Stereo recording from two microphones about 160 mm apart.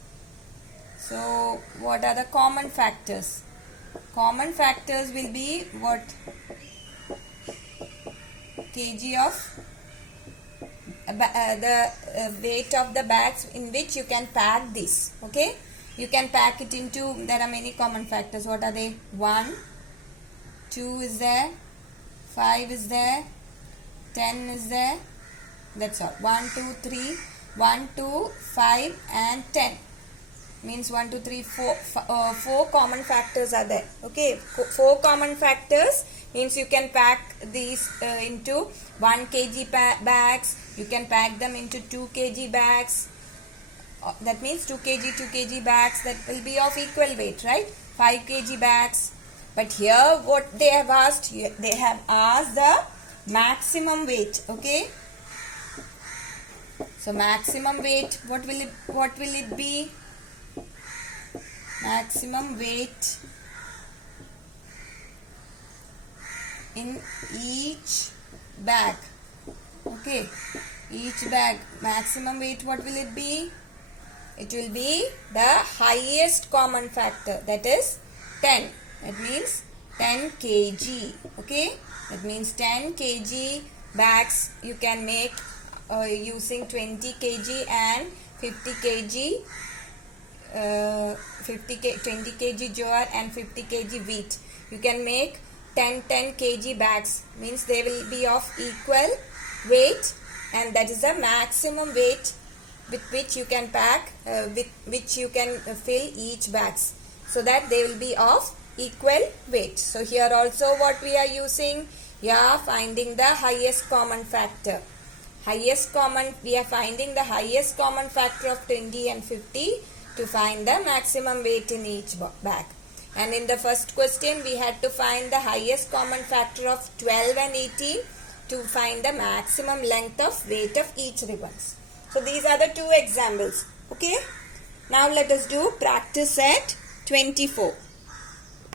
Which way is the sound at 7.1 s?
10° right (ahead or behind).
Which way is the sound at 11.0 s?
50° left (ahead or behind).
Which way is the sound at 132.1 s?
40° left (ahead or behind).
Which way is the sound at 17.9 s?
45° left (ahead or behind).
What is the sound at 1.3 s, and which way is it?
A woman's voice, 45° left (ahead or behind).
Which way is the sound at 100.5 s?
55° left (ahead or behind).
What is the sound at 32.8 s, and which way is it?
A woman's voice, 50° left (ahead or behind).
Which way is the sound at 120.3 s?
45° left (ahead or behind).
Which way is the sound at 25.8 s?
45° left (ahead or behind).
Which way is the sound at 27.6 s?
45° left (ahead or behind).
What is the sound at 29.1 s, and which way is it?
A woman's voice, 45° left (ahead or behind).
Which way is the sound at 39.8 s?
65° left (ahead or behind).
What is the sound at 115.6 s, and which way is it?
A woman's voice, 45° left (ahead or behind).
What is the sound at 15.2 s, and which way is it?
A woman's voice, 45° left (ahead or behind).